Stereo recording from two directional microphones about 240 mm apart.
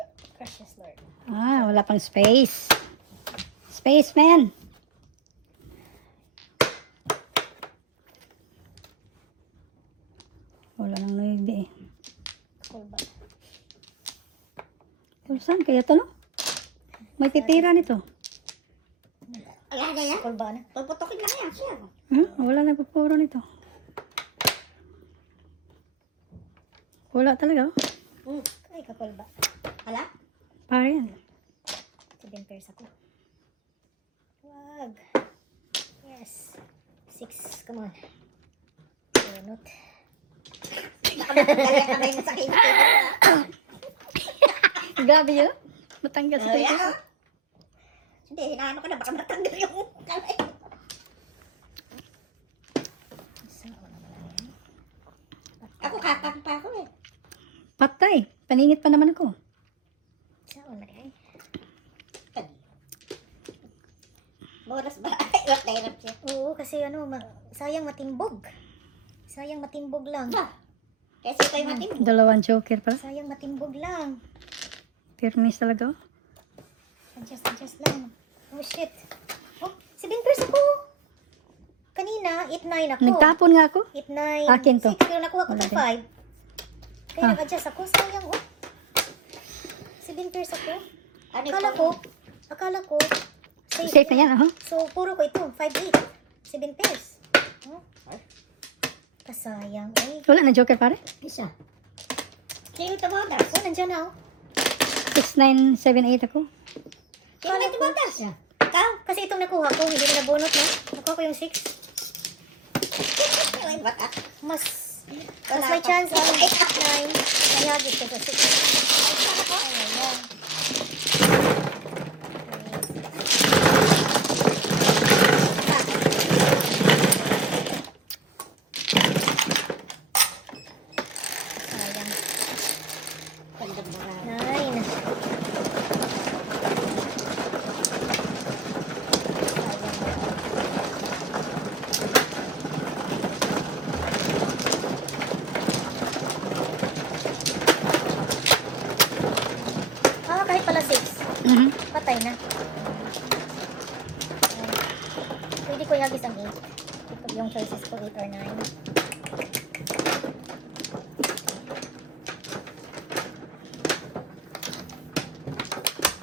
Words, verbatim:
Christmas note. Ah, wala pang space. Space, man. Wala nang naibi eh. Cool ba? Saan kaya ito, no? May titira nito. Ala, kaya? Cool ba na? Pagputokin lang yan siya. Hmm? Wala na pupuro nito. Wala talaga, oh. Hmm. Ay, kakul ba? Ala? Para yan. Sabihin pairs ako. Wag. Yes. Six. Come on. Donut. Nakamatanggala kamay mo sa kito. Grabe yun. Matanggal sa kito. Oh, hindi, hinaano ka na. Baka matanggal yung kamay. Ako kakak pa ako eh. Patay. Paningit pa naman ako. Saan na rin? Boras ba? Hirap siya. Oo, kasi ano, ma sayang matimbog. Sayang matimbog lang. Ah, kasi tayo matimbog. Dalawang joker pala. Sayang matimbog lang. Pirmis talaga. Adjust, adjust lang. Oh shit. Oh, seven pairs ako. Kanina, eight nine ako. Nagtapon nga ako. eight nine. Akin to. six, pero nakuha ko to five. Kaya ah. nag-adjust ako. Sayang oh. seven pairs ako. Ano akala ko, akala ko, safe, safe na yan. Uh -huh. So, puro ko ito. five eight. seven pairs. Oh. Kasayang eh. Wala na joker pare? Isa. Kaya ito mga das. Oh, nandiyan na oh. six nine seven eight ako. Kaya ito mga das. Ikaw, kasi itong nakuha ko, hindi na nabunot no? Nakuha ko yung six. Mas, mas may chance ang eight nine. Kaya dito sa six. Ayan. Mm-hmm. Patay na. Um, pwede ko yagis ang eight. Ito yung choices ko, eight or nine.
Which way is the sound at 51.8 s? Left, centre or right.
Right.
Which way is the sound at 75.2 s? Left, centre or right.
Right.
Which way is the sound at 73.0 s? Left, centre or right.
Centre.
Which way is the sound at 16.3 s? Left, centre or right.
Centre.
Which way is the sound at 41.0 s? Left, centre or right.
Right.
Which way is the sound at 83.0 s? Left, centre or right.
Right.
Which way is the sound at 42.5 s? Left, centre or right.
Right.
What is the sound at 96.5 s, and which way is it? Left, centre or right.
Speech, centre.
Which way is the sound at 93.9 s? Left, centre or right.
Right.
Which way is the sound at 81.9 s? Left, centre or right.
Centre.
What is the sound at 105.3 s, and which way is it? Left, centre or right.
Speech, right.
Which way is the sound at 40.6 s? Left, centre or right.
Centre.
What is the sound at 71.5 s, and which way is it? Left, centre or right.
Speech, right.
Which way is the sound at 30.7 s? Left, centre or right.
Right.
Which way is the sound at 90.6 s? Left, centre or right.
Right.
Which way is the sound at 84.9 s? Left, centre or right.
Centre.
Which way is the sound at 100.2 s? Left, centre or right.
Right.